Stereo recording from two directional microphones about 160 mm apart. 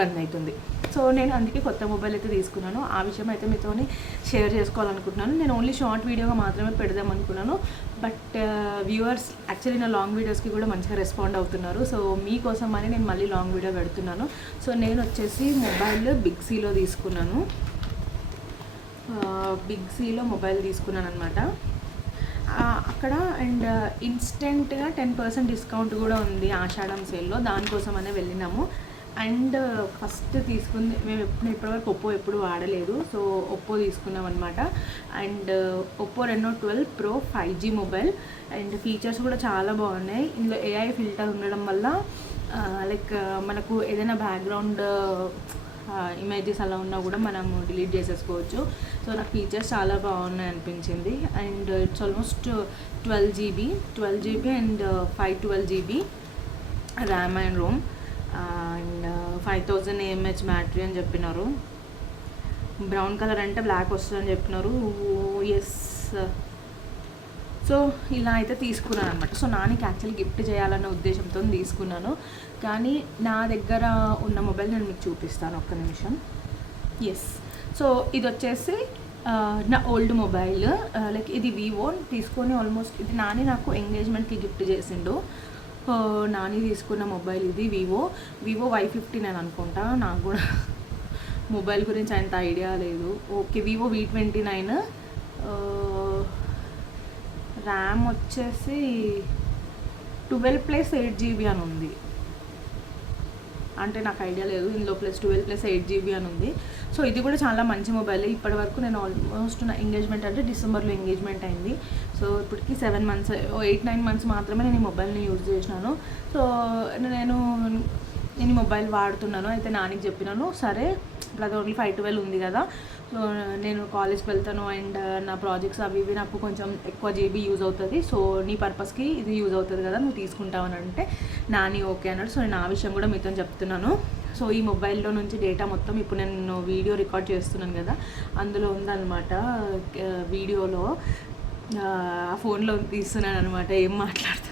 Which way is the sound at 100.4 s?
5° left (ahead or behind).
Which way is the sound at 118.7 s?
Centre (ahead or behind).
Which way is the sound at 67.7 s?
Centre (ahead or behind).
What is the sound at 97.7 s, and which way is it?
A woman's voice, centre (ahead or behind).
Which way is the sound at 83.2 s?
5° right (ahead or behind).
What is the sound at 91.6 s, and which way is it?
A woman's voice, centre (ahead or behind).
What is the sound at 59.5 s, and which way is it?
A woman's voice, centre (ahead or behind).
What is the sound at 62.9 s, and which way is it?
A woman's voice, 5° right (ahead or behind).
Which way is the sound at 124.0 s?
5° right (ahead or behind).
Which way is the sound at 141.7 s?
Centre (ahead or behind).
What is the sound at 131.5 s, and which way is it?
Speech, centre (ahead or behind).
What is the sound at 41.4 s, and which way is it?
Music, 10° right (ahead or behind).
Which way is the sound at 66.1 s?
Centre (ahead or behind).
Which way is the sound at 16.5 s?
5° left (ahead or behind).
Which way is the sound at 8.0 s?
5° right (ahead or behind).